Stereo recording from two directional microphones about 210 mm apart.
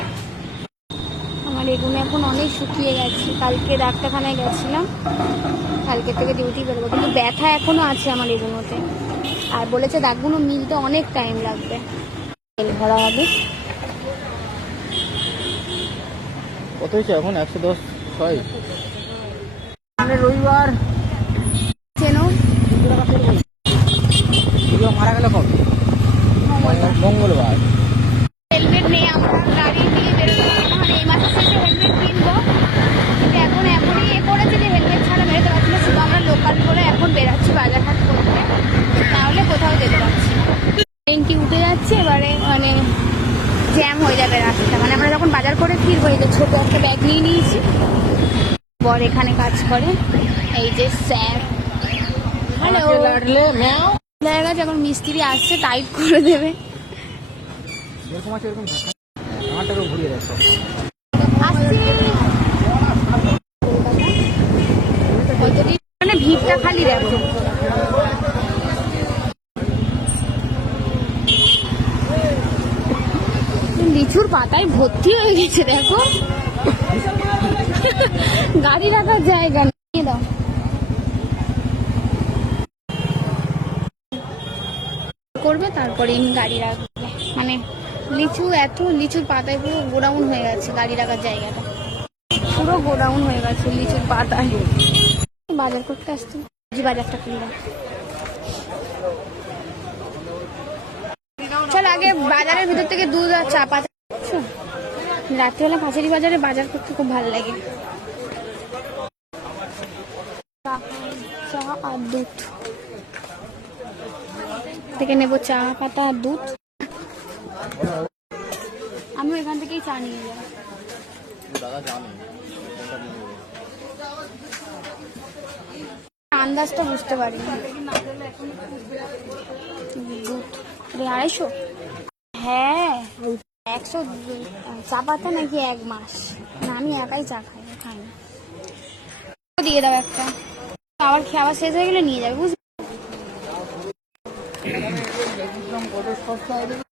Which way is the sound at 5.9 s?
15° right (ahead or behind).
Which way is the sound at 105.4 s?
30° right (ahead or behind).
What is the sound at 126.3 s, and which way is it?
A woman's voice, 20° right (ahead or behind).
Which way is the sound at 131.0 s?
10° right (ahead or behind).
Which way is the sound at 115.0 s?
40° right (ahead or behind).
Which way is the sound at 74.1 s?
20° right (ahead or behind).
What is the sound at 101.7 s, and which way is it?
A woman's voice, 35° right (ahead or behind).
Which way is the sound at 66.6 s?
10° left (ahead or behind).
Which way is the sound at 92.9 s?
10° left (ahead or behind).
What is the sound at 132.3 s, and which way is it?
Speech, 30° right (ahead or behind).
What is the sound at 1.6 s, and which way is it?
Speech, 10° right (ahead or behind).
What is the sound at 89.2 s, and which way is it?
A woman's voice, 45° right (ahead or behind).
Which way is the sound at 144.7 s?
60° right (ahead or behind).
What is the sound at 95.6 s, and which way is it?
Speech, 15° right (ahead or behind).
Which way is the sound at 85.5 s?
50° right (ahead or behind).